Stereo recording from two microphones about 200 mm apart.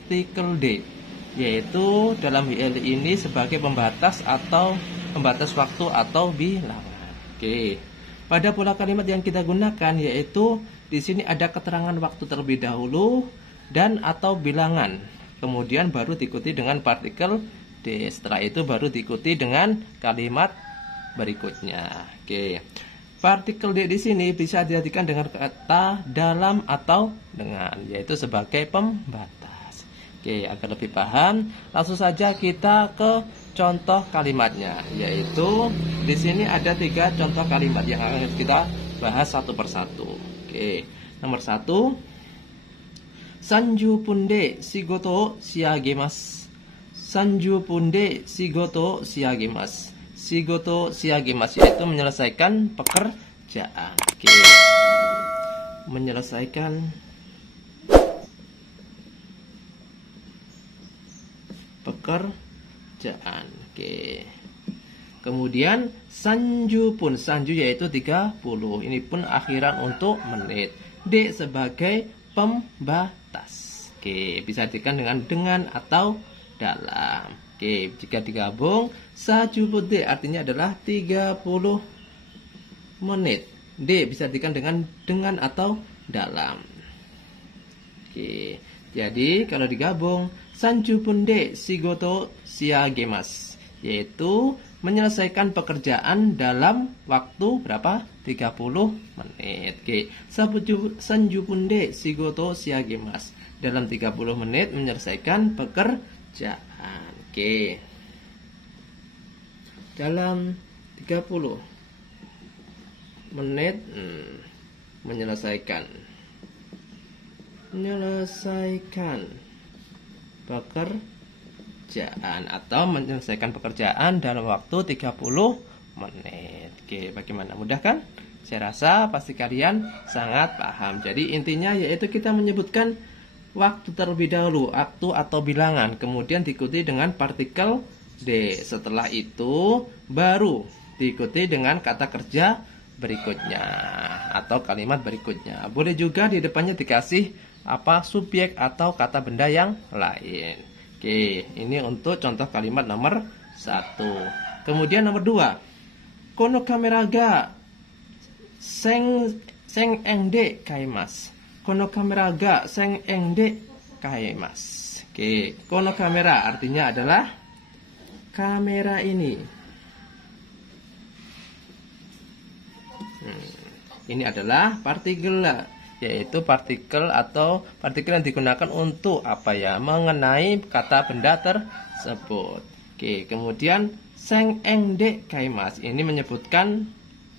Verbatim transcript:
partikel D, yaitu dalam W L I ini sebagai pembatas atau pembatas waktu atau bilangan. Oke. Pada pola kalimat yang kita gunakan yaitu di sini ada keterangan waktu terlebih dahulu dan atau bilangan. Kemudian baru diikuti dengan partikel D. Setelah itu baru diikuti dengan kalimat berikutnya. Oke. Partikel D di sini bisa diartikan dengan kata dalam atau dengan, yaitu sebagai pembatas. Oke, agar lebih paham, langsung saja kita ke contoh kalimatnya, yaitu di sini ada tiga contoh kalimat yang akan kita bahas satu persatu. Oke, nomor satu, Sanju punde shigoto shiagemasu. Sanju punde shigoto shiagemasu. Shigoto shiagemasu yaitu menyelesaikan pekerjaan. Oke. Menyelesaikan pekerjaan. Oke. Kemudian sanju pun, sanju yaitu tiga puluh. Ini pun akhiran untuk menit. D sebagai pembatas. Oke, bisa diartikan dengan dengan atau dalam. Oke, jika digabung sajuput D artinya adalah tiga puluh menit. D bisa diartikan dengan dengan atau dalam. Oke, jadi kalau digabung sanjupun D shigoto shiagemasu, yaitu menyelesaikan pekerjaan dalam waktu berapa? tiga puluh menit. Oke, sanjupun D shigoto shiagemasu, dalam tiga puluh menit menyelesaikan pekerjaan. Oke, dalam tiga puluh menit hmm, menyelesaikan menyelesaikan pekerjaan atau menyelesaikan pekerjaan dalam waktu tiga puluh menit. Oke, bagaimana? Mudah kan? Saya rasa pasti kalian sangat paham. Jadi intinya yaitu kita menyebutkan waktu terlebih dahulu, waktu atau bilangan, kemudian diikuti dengan partikel D. Setelah itu baru diikuti dengan kata kerja berikutnya atau kalimat berikutnya. Boleh juga di depannya dikasih apa subjek atau kata benda yang lain. Oke, ini untuk contoh kalimat nomor satu. Kemudian nomor dua, kono kamera ga seng seng eng de kaimasu. Kono kamera ga seng eng de kaimasu. Oke, kono kamera artinya adalah kamera ini. Hmm, ini adalah partikel, yaitu partikel atau partikel yang digunakan untuk apa ya? Mengenai kata benda tersebut. Oke, kemudian seng eng de kaimasu ini menyebutkan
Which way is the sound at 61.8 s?
35° left (ahead or behind).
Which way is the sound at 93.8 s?
40° left (ahead or behind).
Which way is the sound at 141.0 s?
35° left (ahead or behind).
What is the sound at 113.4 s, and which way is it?
Speech, 35° left (ahead or behind).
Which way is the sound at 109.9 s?
45° left (ahead or behind).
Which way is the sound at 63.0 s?
35° left (ahead or behind).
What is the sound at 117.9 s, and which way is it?
Speech, 40° left (ahead or behind).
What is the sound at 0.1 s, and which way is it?
Speech, 35° left (ahead or behind).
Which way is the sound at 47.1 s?
35° left (ahead or behind).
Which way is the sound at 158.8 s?
35° left (ahead or behind).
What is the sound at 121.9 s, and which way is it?
Speech, 40° left (ahead or behind).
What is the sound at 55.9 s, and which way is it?
Speech, 35° left (ahead or behind).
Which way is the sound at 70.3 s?
35° left (ahead or behind).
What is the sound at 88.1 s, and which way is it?
Speech, 40° left (ahead or behind).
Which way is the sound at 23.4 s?
35° left (ahead or behind).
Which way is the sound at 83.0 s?
35° left (ahead or behind).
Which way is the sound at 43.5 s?
35° left (ahead or behind).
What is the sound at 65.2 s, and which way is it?
Speech, 40° left (ahead or behind).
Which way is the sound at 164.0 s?
40° left (ahead or behind).